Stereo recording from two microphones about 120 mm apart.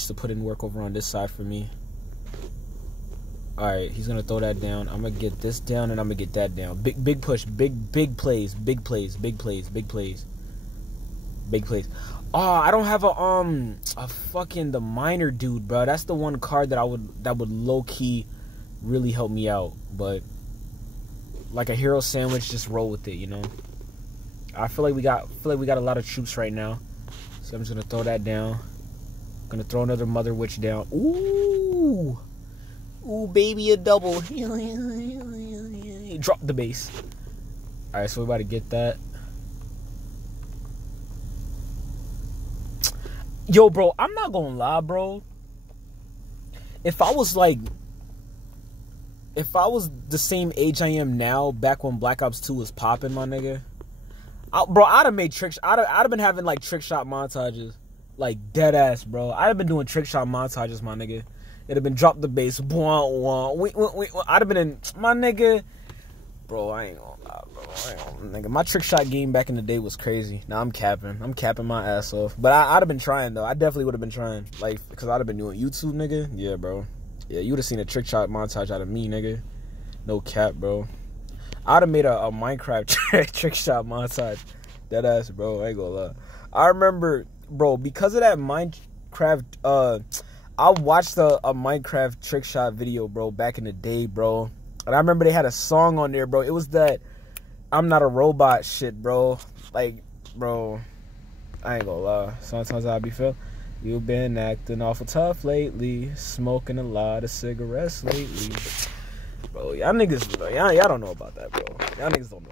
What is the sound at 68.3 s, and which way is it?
Speech, 30° left (ahead or behind).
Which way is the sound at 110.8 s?
10° left (ahead or behind).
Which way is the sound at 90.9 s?
30° left (ahead or behind).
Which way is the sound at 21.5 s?
35° left (ahead or behind).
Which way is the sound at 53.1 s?
35° left (ahead or behind).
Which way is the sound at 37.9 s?
20° left (ahead or behind).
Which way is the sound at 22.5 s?
10° left (ahead or behind).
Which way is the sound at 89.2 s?
30° left (ahead or behind).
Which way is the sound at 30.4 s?
20° left (ahead or behind).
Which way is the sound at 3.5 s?
40° left (ahead or behind).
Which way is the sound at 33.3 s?
30° left (ahead or behind).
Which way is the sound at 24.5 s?
10° left (ahead or behind).